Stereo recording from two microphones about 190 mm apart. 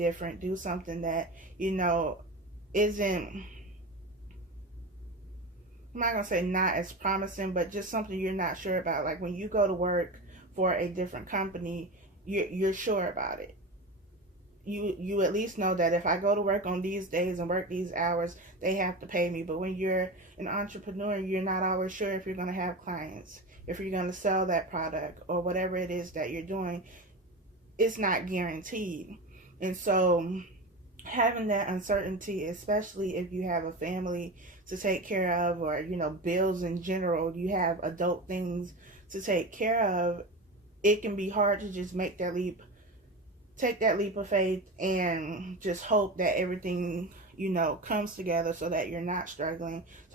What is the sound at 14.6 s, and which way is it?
Speech, 45° right (ahead or behind).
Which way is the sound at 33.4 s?
45° right (ahead or behind).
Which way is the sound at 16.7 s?
45° right (ahead or behind).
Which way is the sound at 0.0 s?
45° right (ahead or behind).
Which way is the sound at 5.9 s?
45° right (ahead or behind).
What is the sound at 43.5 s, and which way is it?
Speech, 45° right (ahead or behind).